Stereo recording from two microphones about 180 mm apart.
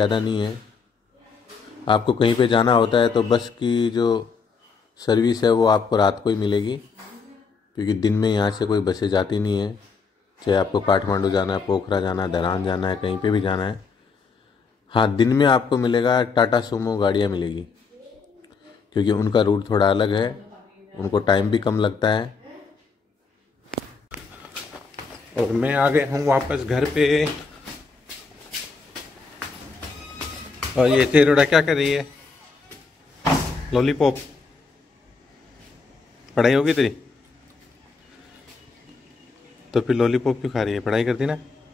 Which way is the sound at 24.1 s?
45° left (ahead or behind).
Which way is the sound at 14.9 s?
25° left (ahead or behind).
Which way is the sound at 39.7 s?
Centre (ahead or behind).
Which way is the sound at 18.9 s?
20° left (ahead or behind).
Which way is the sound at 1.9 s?
25° left (ahead or behind).